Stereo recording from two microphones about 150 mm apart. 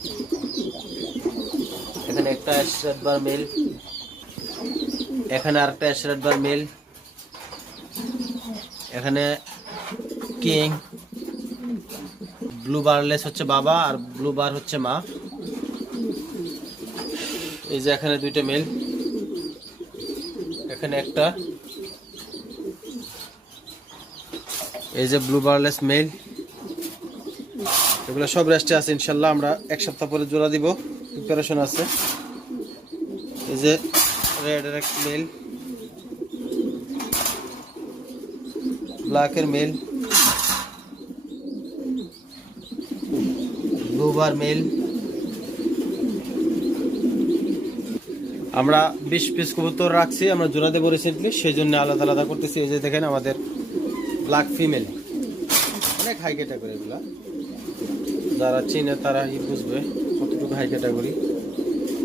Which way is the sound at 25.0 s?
25° left (ahead or behind).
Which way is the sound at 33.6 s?
5° right (ahead or behind).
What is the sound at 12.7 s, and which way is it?
Speech, centre (ahead or behind).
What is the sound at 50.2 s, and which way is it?
Speech, 35° left (ahead or behind).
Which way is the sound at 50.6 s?
55° left (ahead or behind).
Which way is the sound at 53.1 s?
Centre (ahead or behind).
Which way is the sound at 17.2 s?
Centre (ahead or behind).